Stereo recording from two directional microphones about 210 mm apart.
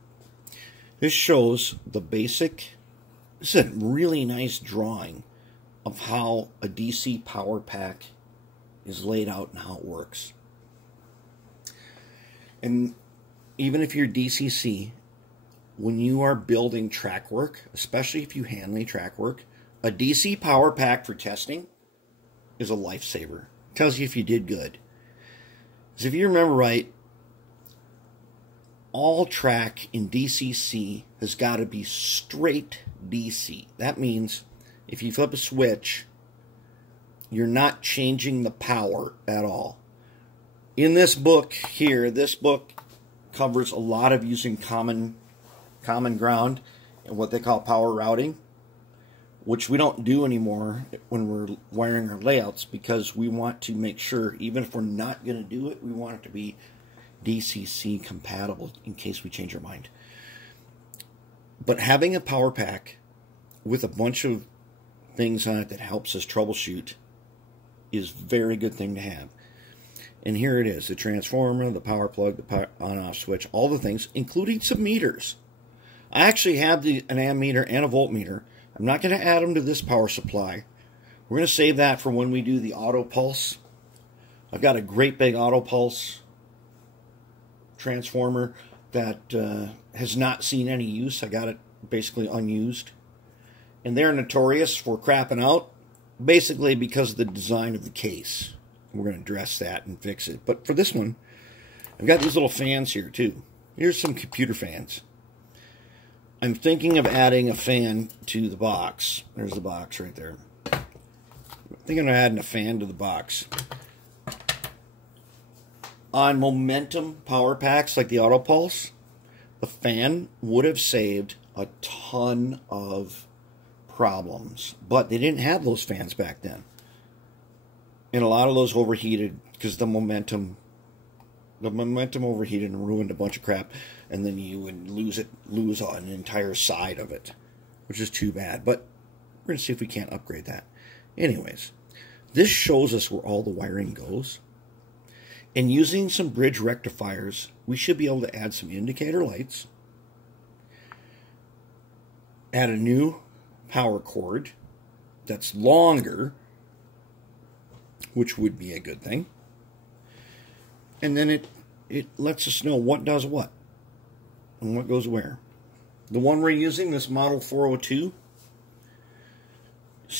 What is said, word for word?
This shows the basic, this is a really nice drawing of how a D C power pack is laid out and how it works. And even if you're D C C, when you are building track work, especially if you hand lay track work, a D C power pack for testing is a lifesaver. It tells you if you did good. So if you remember right, all track in D C C has got to be straight D C. That means if you flip a switch, you're not changing the power at all. In this book here, this book covers a lot of using common common ground and what they call power routing, which we don't do anymore when we're wiring our layouts, because we want to make sure, even if we're not going to do it, we want it to be D C C compatible in case we change our mind. But having a power pack with a bunch of things on it that helps us troubleshoot is a very good thing to have. And here it is, the transformer, the power plug, the power on-off switch, all the things, including some meters. I actually have the, an ammeter and a voltmeter. I'm not going to add them to this power supply. We're going to save that for when we do the auto pulse. I've got a great big auto pulse transformer that uh, has not seen any use. I got it basically unused. And they're notorious for crapping out, basically because of the design of the case. We're going to address that and fix it. But for this one, I've got these little fans here too. Here's some computer fans. I'm thinking of adding a fan to the box. There's the box right there. I'm thinking of adding a fan to the box. On Momentum power packs like the Auto Pulse, the fan would have saved a ton of problems. But they didn't have those fans back then. And a lot of those overheated because the momentum the momentum overheated and ruined a bunch of crap, and then you would lose it lose an entire side of it, which is too bad. But we're going to see if we can't upgrade that. Anyways, this shows us where all the wiring goes. And using some bridge rectifiers, we should be able to add some indicator lights, add a new power cord that's longer, which would be a good thing. And then it, it lets us know what does what and what goes where. The one we're using, this Model four oh two,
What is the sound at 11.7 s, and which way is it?
Whispering, 50° right (ahead or behind).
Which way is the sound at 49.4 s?
30° right (ahead or behind).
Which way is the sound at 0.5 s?
40° right (ahead or behind).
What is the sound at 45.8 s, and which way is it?
Speech, 15° right (ahead or behind).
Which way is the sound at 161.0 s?
45° right (ahead or behind).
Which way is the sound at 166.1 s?
45° right (ahead or behind).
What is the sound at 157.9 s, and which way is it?
Speech, 45° right (ahead or behind).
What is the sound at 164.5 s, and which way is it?
Speech, 35° right (ahead or behind).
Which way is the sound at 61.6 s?
45° right (ahead or behind).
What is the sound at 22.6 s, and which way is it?
Speech, 35° right (ahead or behind).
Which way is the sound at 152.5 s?
40° right (ahead or behind).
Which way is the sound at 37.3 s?
40° right (ahead or behind).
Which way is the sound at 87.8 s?
35° right (ahead or behind).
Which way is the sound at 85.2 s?
35° right (ahead or behind).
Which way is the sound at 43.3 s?
30° right (ahead or behind).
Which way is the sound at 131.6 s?
35° right (ahead or behind).